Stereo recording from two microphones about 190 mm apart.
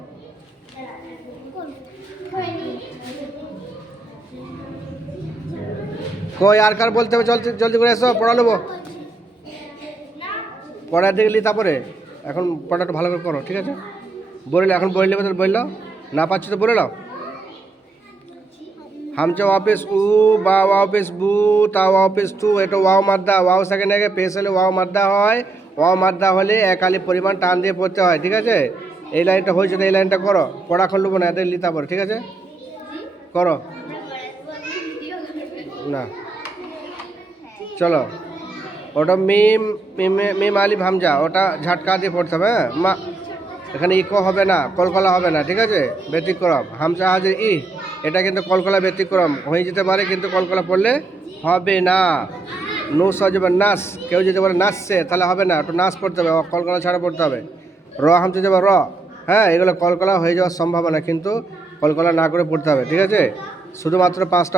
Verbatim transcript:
কই আর কার বলতে হবে? জলদি জলদি করে এসো, পড়া নেবো। পড়া দেখলি তারপরে এখন পড়াটা ভালো করে করো, ঠিক আছে? বলে এখন বলে নেবে, বলল না পাচ্ছি তো বলে নাও। হামচা ওয়াপেস উ, বা ওয়াপেস বু, তা ওয়াপেস টু, এটা ওয়াও মাদ্দা। ওয়াও সেকেন্ড আগে পেশ হলে ওয়াও মাদ্দা হয়। ওয়াও মাদ্দা হলে এক আলি পরিমাণ টান দিয়ে পড়তে হয়, ঠিক আছে? এই লাইনটা হয়েছে তো এই লাইনটা করো, পড়া খুলবো না, এটা লিতা পড়ো, ঠিক আছে? করো না, চলো। ওটা মিম মিম আলিফ হামজা, ওটা ঝাটকা দিয়ে পড়তে হবে। হ্যাঁ, মা এখানে ইকো হবে না, কলকলা হবে না, ঠিক আছে? ব্যতিক্রম হামজা হাজির ই, এটা কিন্তু কলকলা ব্যতিক্রম হয়ে যেতে পারে, কিন্তু কলকলা পড়লে হবে না। নুস যাবে নাস, কেউ যদি বলে নাসছে তাহলে হবে না, একটু নাস পড়তে হবে, কলকলা ছাড়া পড়তে হবে। র হামজা যাবে র, হ্যাঁ এগুলো কলকলা হয়ে যাওয়ার সম্ভাবনা, কিন্তু কলকলা না করে পড়তে হবে, ঠিক আছে? শুধুমাত্র পাঁচটা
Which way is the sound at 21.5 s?
10° left (ahead or behind).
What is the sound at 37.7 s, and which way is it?
A child's voice, 10° left (ahead or behind).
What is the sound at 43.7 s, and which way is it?
A man's voice, 10° left (ahead or behind).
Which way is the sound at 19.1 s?
10° left (ahead or behind).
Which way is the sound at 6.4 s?
15° left (ahead or behind).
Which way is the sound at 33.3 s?
15° left (ahead or behind).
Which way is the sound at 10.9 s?
10° left (ahead or behind).